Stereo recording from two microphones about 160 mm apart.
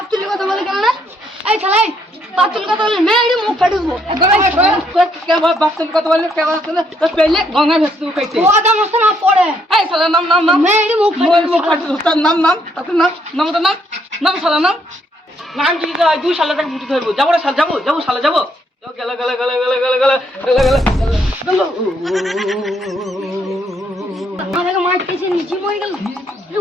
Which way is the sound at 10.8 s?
10° right (ahead or behind).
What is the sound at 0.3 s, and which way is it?
Speech, centre (ahead or behind).